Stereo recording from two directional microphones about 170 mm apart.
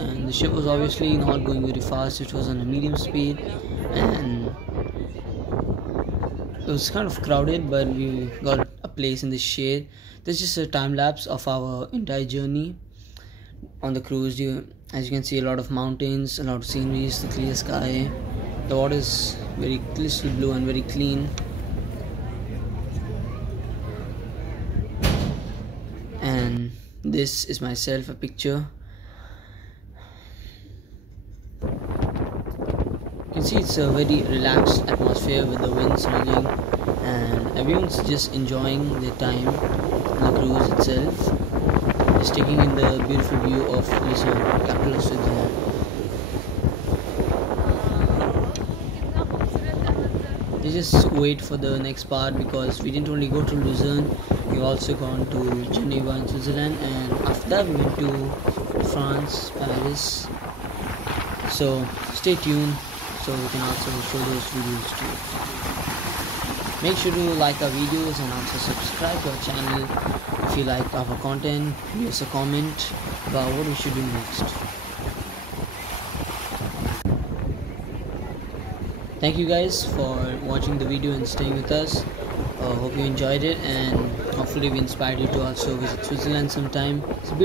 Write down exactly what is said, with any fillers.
and the ship was obviously not going very fast. It was on a medium speed, and it was kind of crowded, but we got a place in the shade. This is just a time lapse of our entire journey on the cruise. You, as you can see, a lot of mountains, a lot of sceneries, the clear sky. The water is very crystal blue and very clean. And this is myself, a picture. You can see it's a very relaxed atmosphere with the wind swinging, and everyone's just enjoying their time on the cruise itself, just taking in the beautiful view of Lisbon, capital of Switzerland. They just wait for the next part, because we didn't only go to Lucerne, we've also gone to Geneva in Switzerland, and after that we went to France, Paris. So stay tuned, so we can also show those videos too. Make sure to like our videos and also subscribe to our channel. If you like our content, leave us a comment about what we should do next. Thank you guys for watching the video and staying with us. Uh, hope you enjoyed it, and hopefully we inspired you to also visit Switzerland sometime. It's a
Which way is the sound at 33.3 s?
20° right (ahead or behind).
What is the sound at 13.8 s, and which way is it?
A man's voice, 15° right (ahead or behind).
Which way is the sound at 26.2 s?
25° right (ahead or behind).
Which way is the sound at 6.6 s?
20° right (ahead or behind).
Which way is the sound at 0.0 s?
20° right (ahead or behind).